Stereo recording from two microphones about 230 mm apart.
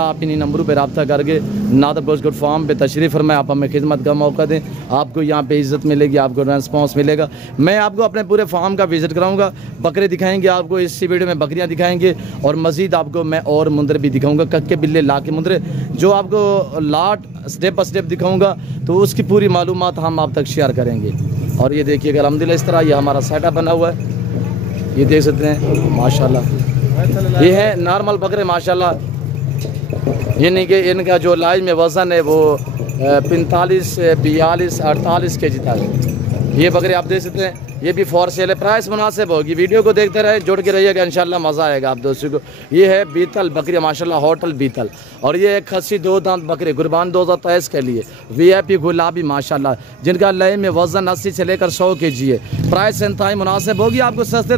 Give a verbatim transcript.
आप इन्हीं नंबरों पर रब्ता करके नादर गोश्त गुड फार्म पे तशरीफ़ फरमाएं, आप हमें खिदमत का मौका दें, आपको यहाँ पे इज़्ज़त मिलेगी, आपको रेस्पॉन्स मिलेगा। मैं आपको अपने पूरे फार्म का विज़िट कराऊंगा, बकरे दिखाएंगे आपको, इसी वीडियो में बकरियाँ दिखाएंगे और मज़ीद आपको मैं और मुंदरे भी दिखाऊँगा, कक्के बिल्ले ला के मुंदरे, जो आपको लाट स्टेप बाई स्टेप दिखाऊँगा तो उसकी पूरी मालूमात हम आप तक शेयर करेंगे। और ये देखिएगा अल्हम्दुलिल्लाह इस तरह ये हमारा सेटअप बना हुआ है, ये देख सकते हैं माशाल्लाह। ये है नॉर्मल बकरे माशाल्लाह, यानी कि इनका जो लाइज में वज़न है वो पैंतालीस बयालीस अड़तालीस के जी तक ये बकरे आप देख सकते हैं। ये भी फॉर सेल है, प्राइस मुनासिब होगी। वीडियो को देखते रहे, जुड़ के रहिएगा, इंशाल्लाह मज़ा आएगा आप दोस्तों को। ये है बीतल बकरी माशाल्लाह, होटल बीतल। और ये एक खस्सी दो दांत बकरे कुर्बान दो हज़ार तेईस के लिए वी आई पी गुलाबी माशाल्लाह, जिनका लय में वज़न अस्सी से लेकर सौ के जी है। प्राइस इंतहाई मुनासिब होगी, आपको सस्ते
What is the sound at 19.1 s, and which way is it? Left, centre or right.
Speech, centre.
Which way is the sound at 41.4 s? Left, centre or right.
Right.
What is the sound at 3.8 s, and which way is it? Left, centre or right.
Speech, right.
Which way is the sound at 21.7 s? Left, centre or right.
Centre.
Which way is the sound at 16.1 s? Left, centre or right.
Right.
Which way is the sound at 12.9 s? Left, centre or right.
Right.